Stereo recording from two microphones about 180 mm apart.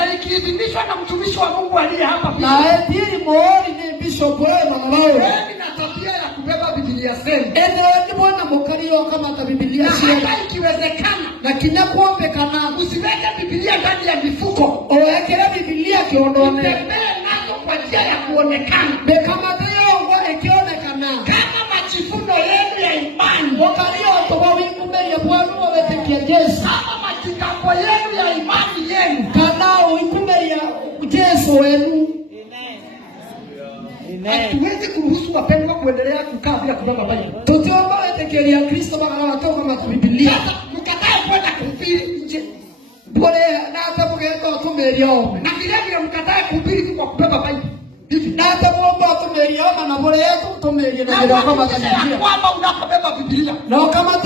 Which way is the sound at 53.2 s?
40° right (ahead or behind).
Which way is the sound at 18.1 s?
55° right (ahead or behind).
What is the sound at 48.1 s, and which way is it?
Speech, 55° right (ahead or behind).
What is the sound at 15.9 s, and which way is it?
Music, 60° right (ahead or behind).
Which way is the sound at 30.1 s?
40° right (ahead or behind).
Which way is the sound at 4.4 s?
50° right (ahead or behind).